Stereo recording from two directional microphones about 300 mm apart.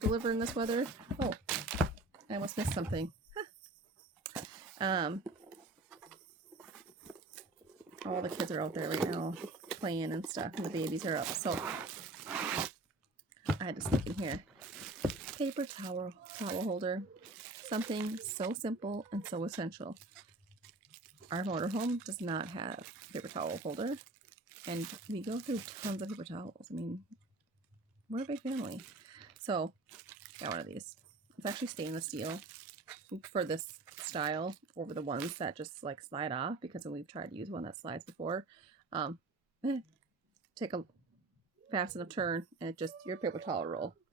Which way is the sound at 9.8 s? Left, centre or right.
Centre.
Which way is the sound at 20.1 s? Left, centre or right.
Centre.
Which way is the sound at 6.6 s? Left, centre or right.
Centre.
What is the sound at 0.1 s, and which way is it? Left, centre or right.
Speech, centre.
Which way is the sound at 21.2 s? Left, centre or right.
Centre.